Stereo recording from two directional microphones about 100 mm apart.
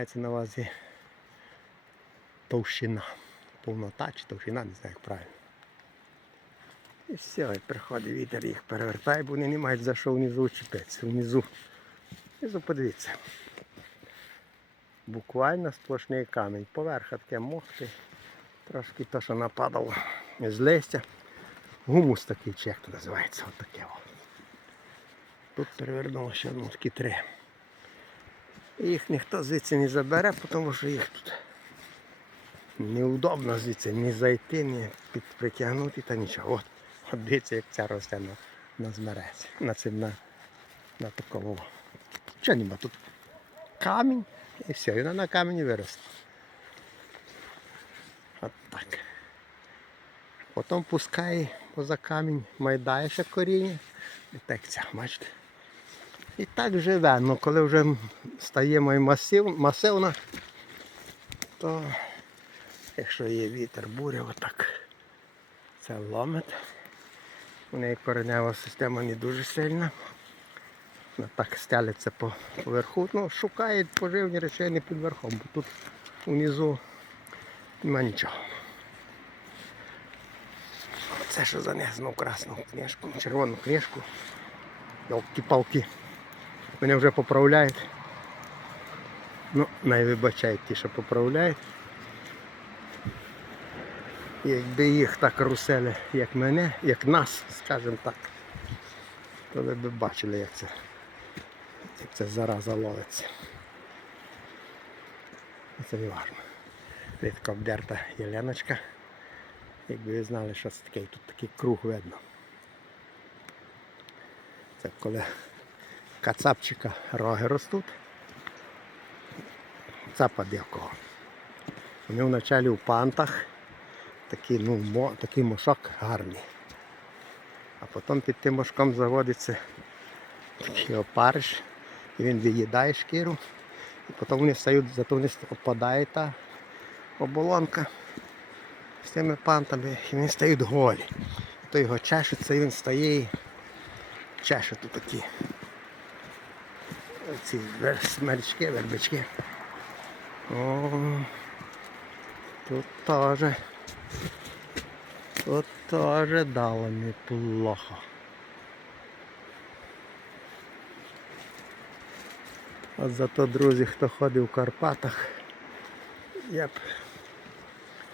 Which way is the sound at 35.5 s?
35° right (ahead or behind).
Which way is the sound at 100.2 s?
45° right (ahead or behind).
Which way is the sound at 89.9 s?
60° right (ahead or behind).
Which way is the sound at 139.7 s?
40° right (ahead or behind).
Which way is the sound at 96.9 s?
50° right (ahead or behind).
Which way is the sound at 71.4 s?
30° right (ahead or behind).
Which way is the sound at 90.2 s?
45° right (ahead or behind).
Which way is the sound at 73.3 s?
45° right (ahead or behind).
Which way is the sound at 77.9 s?
45° right (ahead or behind).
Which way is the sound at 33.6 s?
50° right (ahead or behind).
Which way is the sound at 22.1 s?
45° right (ahead or behind).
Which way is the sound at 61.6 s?
45° right (ahead or behind).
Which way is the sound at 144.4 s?
45° right (ahead or behind).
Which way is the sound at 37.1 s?
15° right (ahead or behind).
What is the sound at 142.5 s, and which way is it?
Speech, 75° right (ahead or behind).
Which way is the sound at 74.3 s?
40° right (ahead or behind).